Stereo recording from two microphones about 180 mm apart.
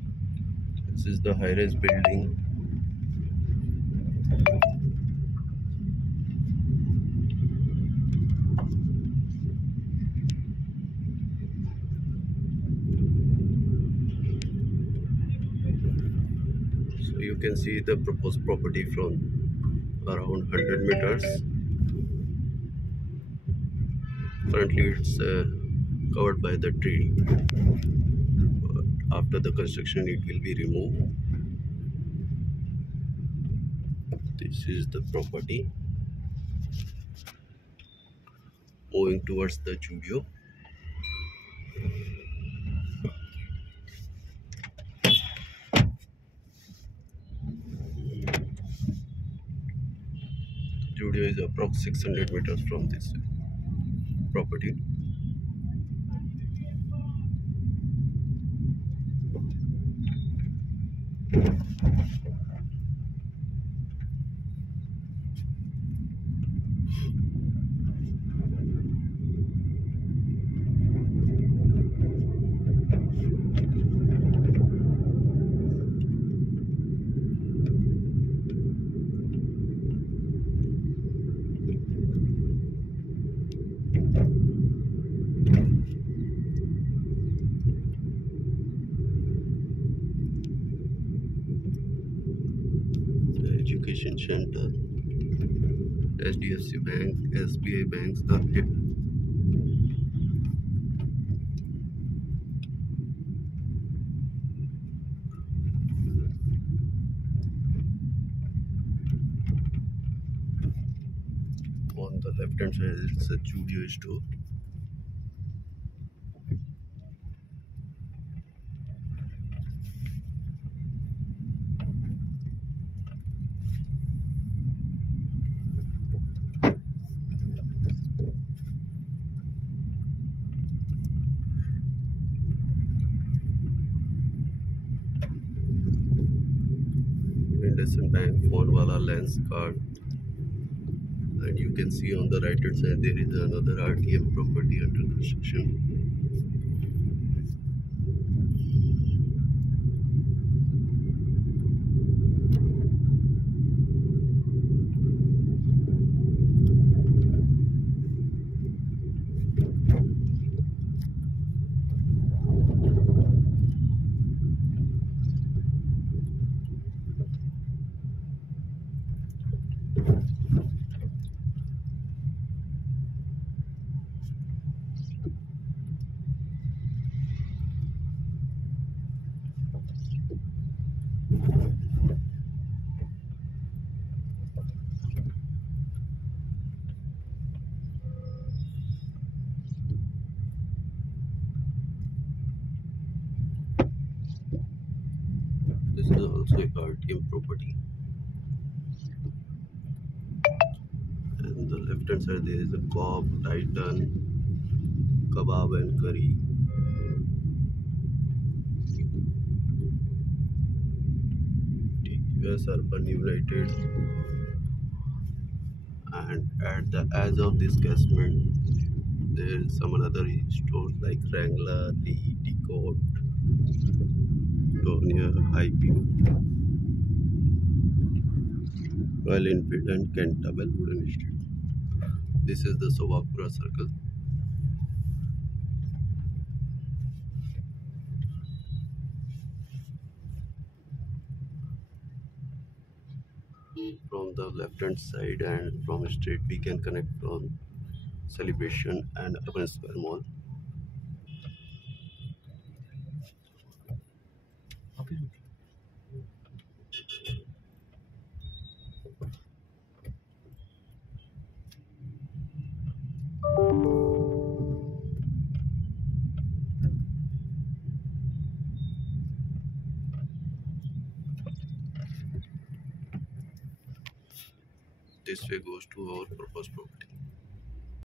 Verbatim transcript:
This is the high-rise building. So you can see the proposed property from around one hundred meters. Currently it's uh, covered by the tree. After the construction it will be removed. This is the property. Moving towards the studio. Studio is approximately six hundred meters from this property. Education center, H D F C Bank, S B I banks are here. On the left hand side it's a studio store. Bank, phone wala, lens card, and you can see on the right hand side there is another R T M property under construction. This is also a R T M property. And the left hand side there is a Cobb, Titan, Kebab and Curry. T Q S Urban United. And at the edge of this casement there is some other stores like Wrangler, Lee, Decode, Tonia, Hi-View, Royal Enfield and Cantabile Wooden Estate. This is the Sobhapura Circle. From the left hand side and from straight we can connect on Celebration and Urban Square Mall. This way goes to our proposed property.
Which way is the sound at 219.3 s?
Centre (ahead or behind).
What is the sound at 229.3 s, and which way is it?
Speech, centre (ahead or behind).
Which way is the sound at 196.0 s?
35° left (ahead or behind).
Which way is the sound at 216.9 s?
Centre (ahead or behind).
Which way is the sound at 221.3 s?
20° right (ahead or behind).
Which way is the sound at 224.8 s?
Centre (ahead or behind).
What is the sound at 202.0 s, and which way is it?
Speech, 15° right (ahead or behind).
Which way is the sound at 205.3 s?
20° right (ahead or behind).